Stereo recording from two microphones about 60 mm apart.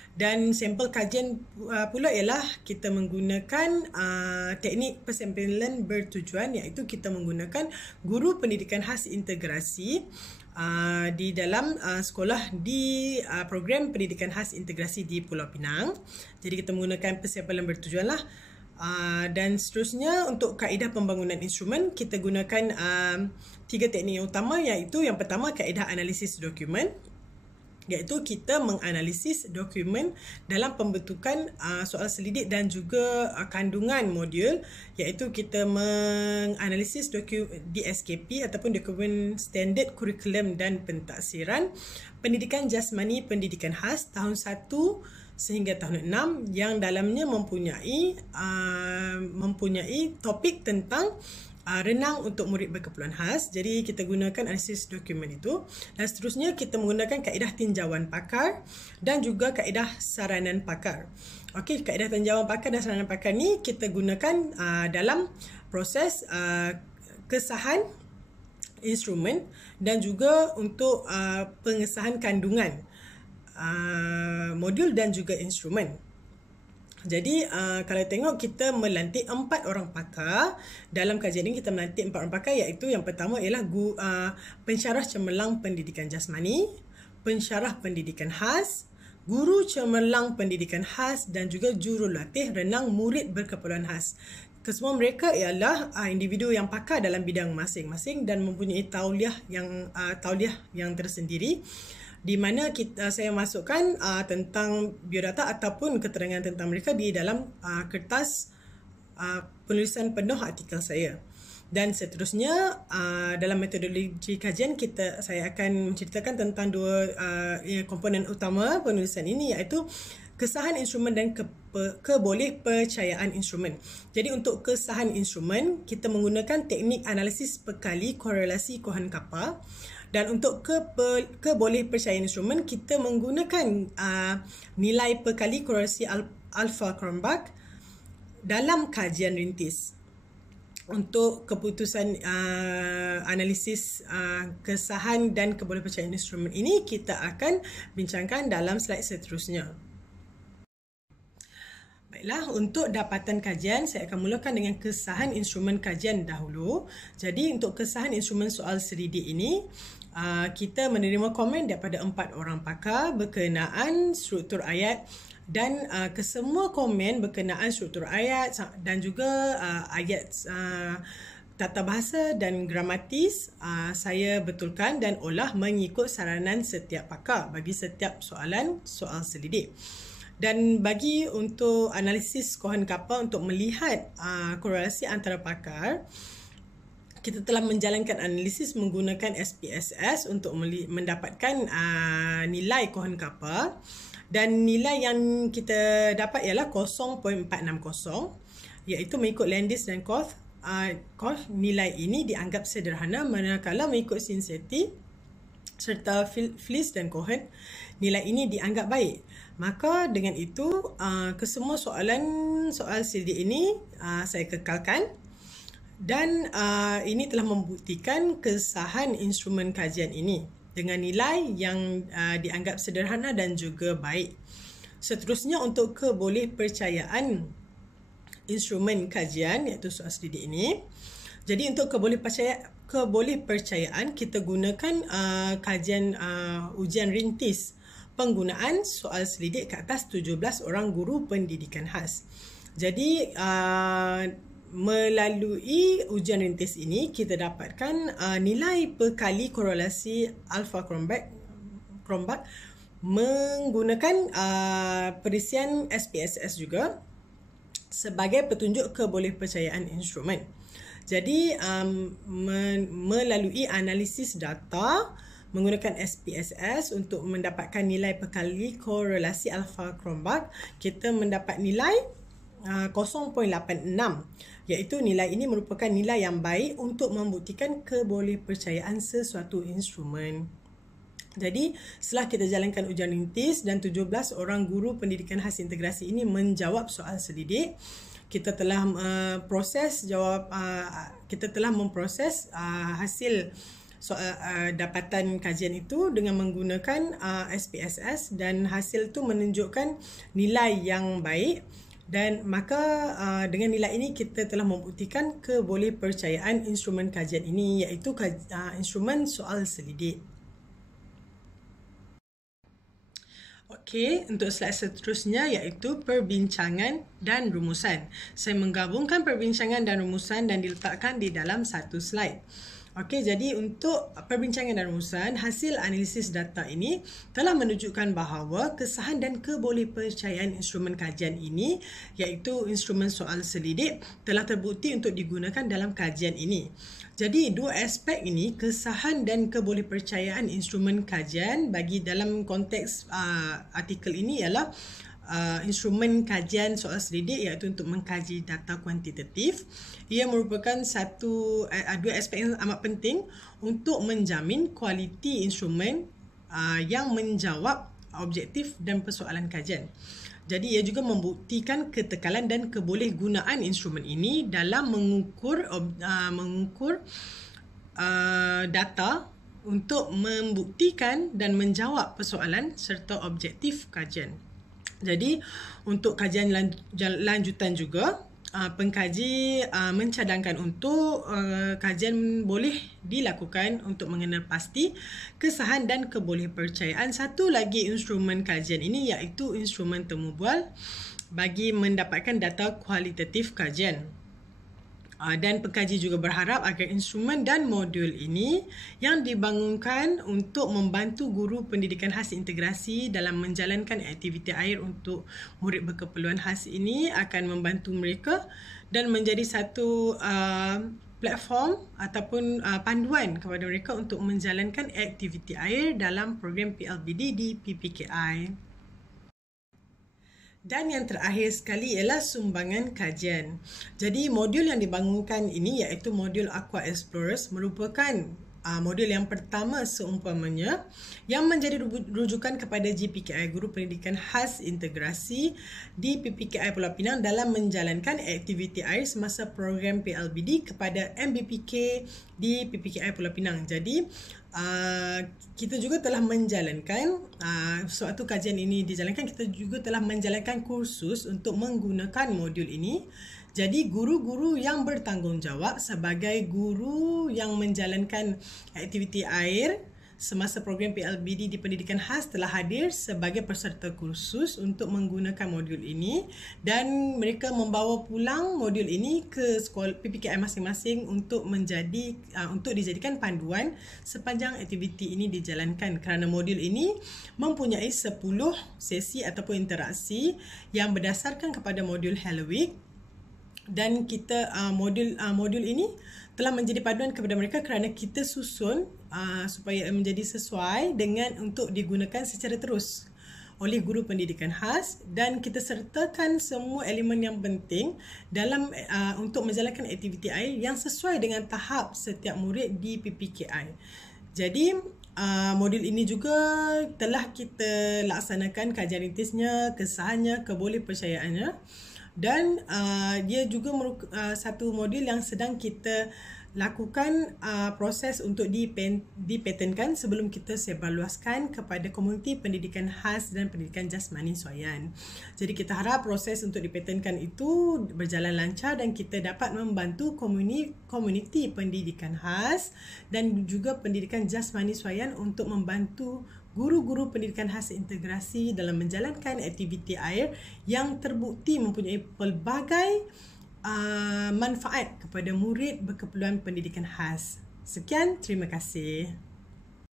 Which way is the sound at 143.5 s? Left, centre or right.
Centre.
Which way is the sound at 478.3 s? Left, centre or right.
Centre.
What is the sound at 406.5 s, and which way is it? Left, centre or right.
A woman's voice, centre.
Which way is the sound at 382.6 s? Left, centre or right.
Centre.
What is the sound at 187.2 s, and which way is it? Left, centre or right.
Speech, centre.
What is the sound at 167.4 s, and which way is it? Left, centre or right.
Speech, centre.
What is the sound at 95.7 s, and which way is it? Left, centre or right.
Speech, centre.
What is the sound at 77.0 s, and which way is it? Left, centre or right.
Speech, centre.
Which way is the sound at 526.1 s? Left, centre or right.
Centre.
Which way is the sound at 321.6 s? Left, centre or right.
Centre.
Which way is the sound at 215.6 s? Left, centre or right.
Centre.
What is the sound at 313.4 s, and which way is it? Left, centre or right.
A woman's voice, centre.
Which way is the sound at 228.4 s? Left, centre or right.
Centre.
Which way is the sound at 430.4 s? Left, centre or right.
Centre.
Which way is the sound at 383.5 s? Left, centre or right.
Centre.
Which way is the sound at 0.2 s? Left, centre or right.
Centre.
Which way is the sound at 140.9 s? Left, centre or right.
Centre.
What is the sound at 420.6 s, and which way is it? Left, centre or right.
A woman's voice, centre.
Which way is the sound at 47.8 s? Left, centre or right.
Centre.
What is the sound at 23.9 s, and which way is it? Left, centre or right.
Speech, centre.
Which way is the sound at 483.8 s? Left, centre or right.
Centre.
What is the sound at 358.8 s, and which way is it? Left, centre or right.
A woman's voice, centre.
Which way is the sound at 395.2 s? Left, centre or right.
Centre.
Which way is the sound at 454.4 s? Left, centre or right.
Centre.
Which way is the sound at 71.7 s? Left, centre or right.
Centre.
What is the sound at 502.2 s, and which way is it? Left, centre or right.
Speech, centre.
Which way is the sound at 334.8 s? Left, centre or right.
Centre.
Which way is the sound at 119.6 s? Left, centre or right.
Centre.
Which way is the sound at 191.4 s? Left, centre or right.
Centre.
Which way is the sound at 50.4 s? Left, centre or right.
Centre.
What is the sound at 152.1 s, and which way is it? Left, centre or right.
Speech, centre.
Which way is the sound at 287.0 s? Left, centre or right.
Centre.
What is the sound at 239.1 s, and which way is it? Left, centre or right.
Speech, centre.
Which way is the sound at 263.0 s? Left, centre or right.
Centre.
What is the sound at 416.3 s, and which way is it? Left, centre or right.
A woman's voice, centre.